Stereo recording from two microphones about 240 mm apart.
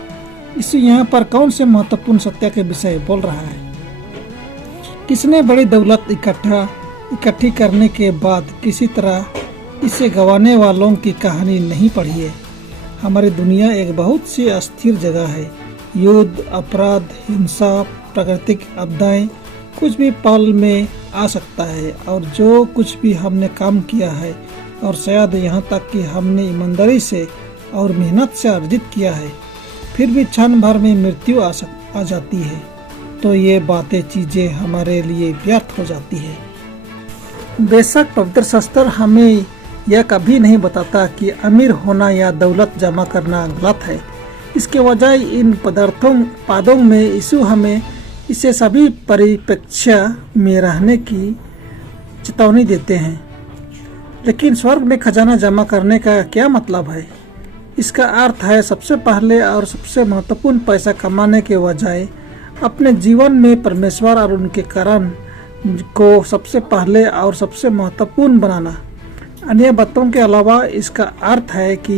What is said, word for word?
यीशु यहाँ पर कौन से महत्वपूर्ण सत्य के विषय बोल रहा है? किसने बड़ी दौलत इकट्ठा इकट्ठी करने के बाद किसी तरह इसे गंवाने वालों की कहानी नहीं पढ़ी है? हमारी दुनिया एक बहुत सी अस्थिर जगह है। युद्ध, अपराध, हिंसा, प्राकृतिक आपदाएं, कुछ भी पल में आ सकता है। और जो कुछ भी हमने काम किया है और शायद यहाँ तक कि हमने ईमानदारी से और मेहनत से अर्जित किया है, फिर भी क्षण भर में मृत्यु आ सक आ जाती है, तो ये बातें चीज़ें हमारे लिए व्यर्थ हो जाती है। बेशक पवित्र शास्त्र हमें यह कभी नहीं बताता कि अमीर होना या दौलत जमा करना गलत है। इसके बजाय इन पदार्थों पादों में यीशु हमें इसे सभी परिप्रेक्ष्य में रहने की चेतावनी देते हैं। लेकिन स्वर्ग में खजाना जमा करने का क्या मतलब है? इसका अर्थ है सबसे पहले और सबसे महत्वपूर्ण पैसा कमाने के बजाय अपने जीवन में परमेश्वर और उनके कारण को सबसे पहले और सबसे महत्वपूर्ण बनाना। अन्य बातों के अलावा इसका अर्थ है कि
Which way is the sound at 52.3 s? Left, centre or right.
Right.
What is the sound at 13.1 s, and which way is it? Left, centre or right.
Speech, right.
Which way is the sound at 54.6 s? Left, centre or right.
Right.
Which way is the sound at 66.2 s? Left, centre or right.
Right.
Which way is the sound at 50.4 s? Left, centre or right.
Right.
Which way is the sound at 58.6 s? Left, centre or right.
Right.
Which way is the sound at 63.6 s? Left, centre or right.
Right.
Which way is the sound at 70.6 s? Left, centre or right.
Right.